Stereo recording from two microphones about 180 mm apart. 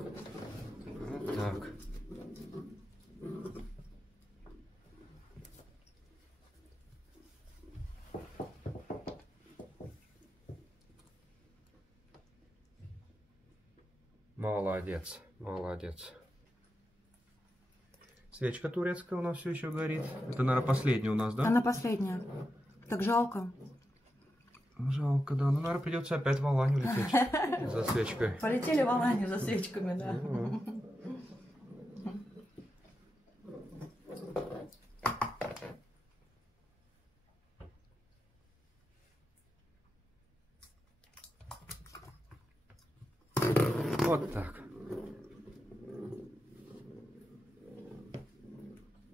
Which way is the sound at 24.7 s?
5° right (ahead or behind).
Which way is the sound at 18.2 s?
5° right (ahead or behind).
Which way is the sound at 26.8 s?
15° left (ahead or behind).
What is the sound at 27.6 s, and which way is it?
Speech, 5° right (ahead or behind).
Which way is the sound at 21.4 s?
15° left (ahead or behind).